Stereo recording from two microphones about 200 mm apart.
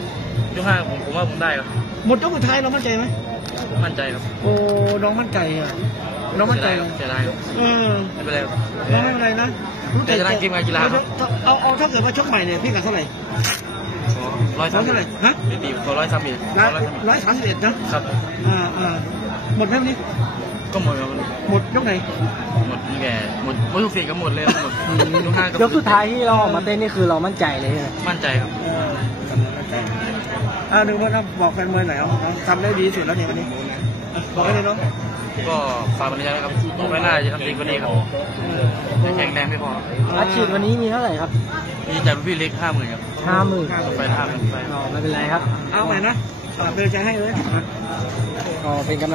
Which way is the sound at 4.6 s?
55° left (ahead or behind).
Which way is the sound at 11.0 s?
45° left (ahead or behind).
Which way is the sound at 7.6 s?
45° left (ahead or behind).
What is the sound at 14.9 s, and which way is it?
Speech, 50° left (ahead or behind).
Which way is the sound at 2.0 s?
40° left (ahead or behind).